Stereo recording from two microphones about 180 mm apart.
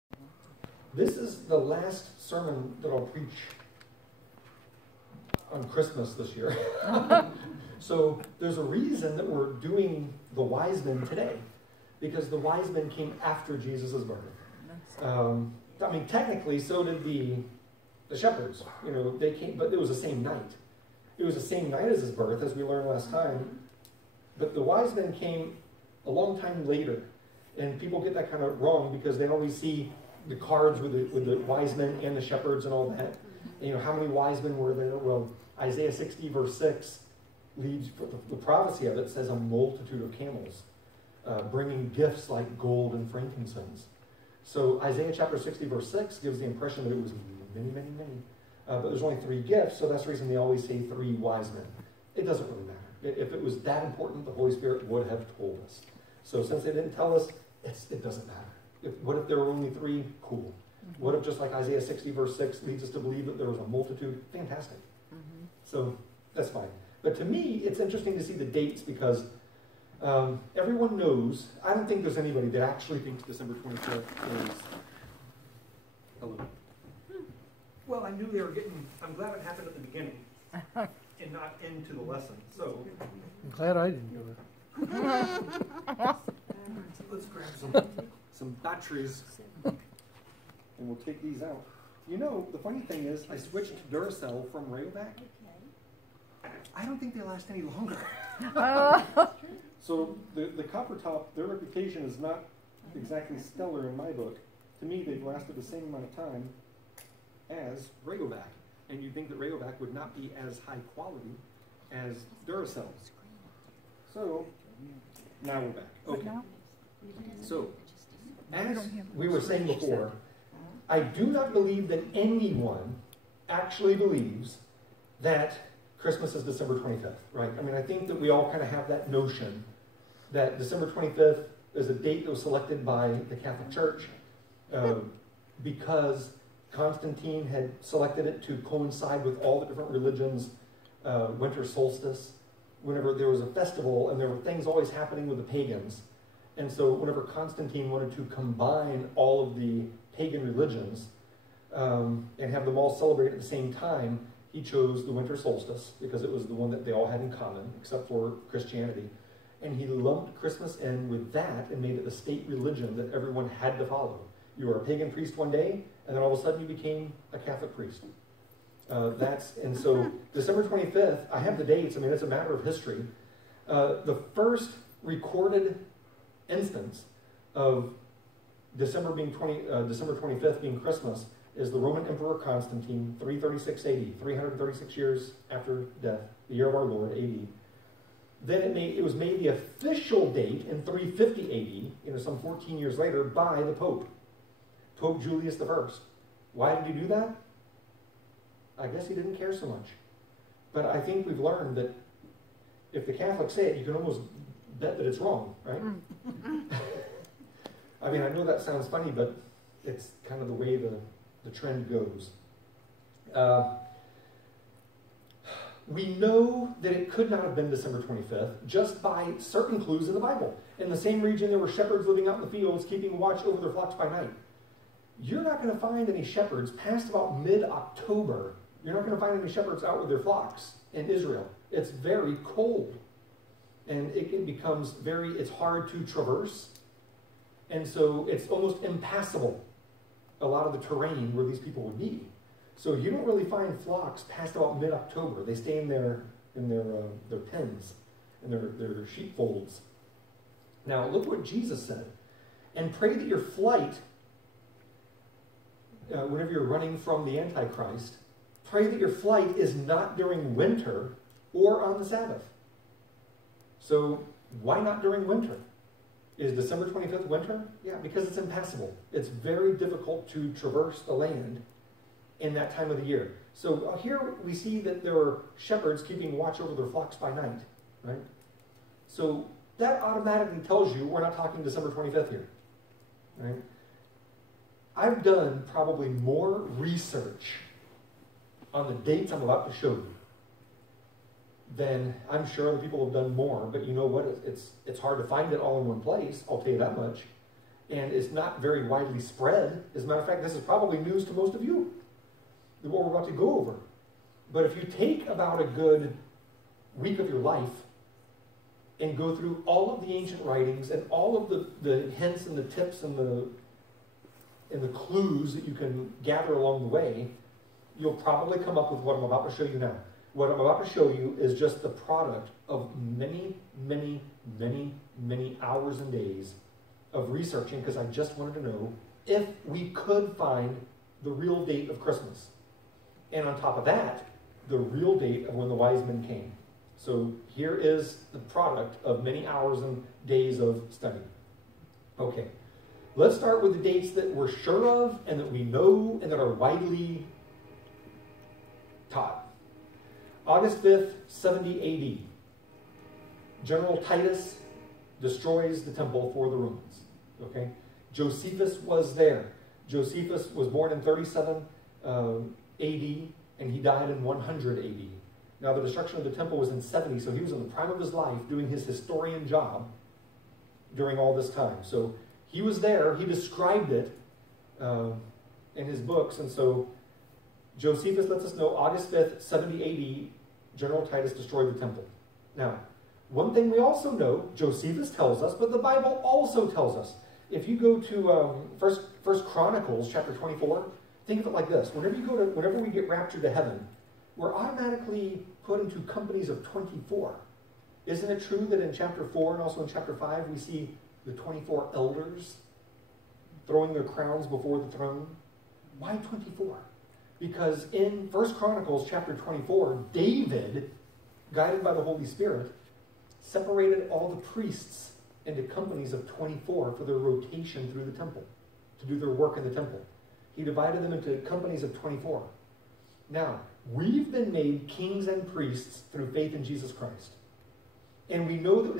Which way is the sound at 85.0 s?
Centre (ahead or behind).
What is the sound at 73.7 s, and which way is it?
Speech, 15° left (ahead or behind).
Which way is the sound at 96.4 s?
15° right (ahead or behind).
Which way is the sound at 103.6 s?
20° right (ahead or behind).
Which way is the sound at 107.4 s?
25° right (ahead or behind).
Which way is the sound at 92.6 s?
20° right (ahead or behind).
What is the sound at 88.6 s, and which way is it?
Speech, 20° right (ahead or behind).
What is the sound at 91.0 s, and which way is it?
Speech, 25° right (ahead or behind).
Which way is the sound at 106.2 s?
20° right (ahead or behind).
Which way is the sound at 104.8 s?
20° right (ahead or behind).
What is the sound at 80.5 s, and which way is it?
A man's voice, 15° right (ahead or behind).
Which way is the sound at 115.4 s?
20° right (ahead or behind).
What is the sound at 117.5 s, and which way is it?
A man's voice, 25° right (ahead or behind).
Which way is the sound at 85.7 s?
10° right (ahead or behind).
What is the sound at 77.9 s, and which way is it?
A man's voice, 15° right (ahead or behind).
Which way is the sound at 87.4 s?
20° left (ahead or behind).